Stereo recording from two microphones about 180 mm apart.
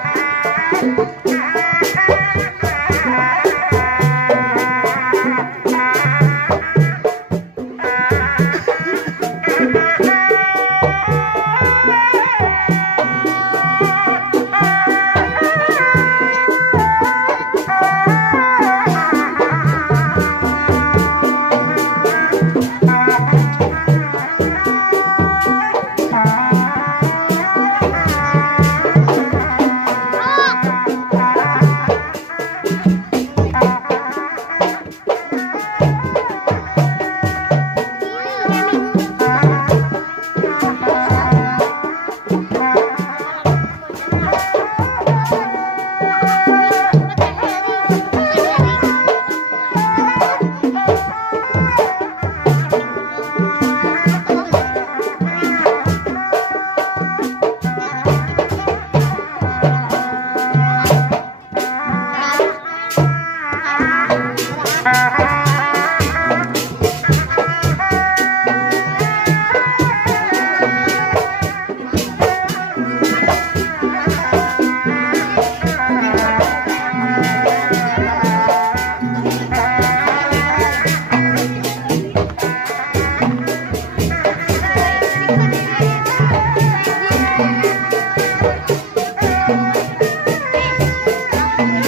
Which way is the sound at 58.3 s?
30° left (ahead or behind).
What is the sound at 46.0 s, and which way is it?
Music, 20° left (ahead or behind).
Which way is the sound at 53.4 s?
30° left (ahead or behind).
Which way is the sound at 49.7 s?
25° left (ahead or behind).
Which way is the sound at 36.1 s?
25° left (ahead or behind).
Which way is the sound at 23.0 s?
30° left (ahead or behind).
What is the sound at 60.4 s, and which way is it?
Music, 25° left (ahead or behind).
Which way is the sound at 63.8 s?
10° left (ahead or behind).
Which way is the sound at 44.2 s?
25° left (ahead or behind).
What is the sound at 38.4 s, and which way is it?
Music, 25° left (ahead or behind).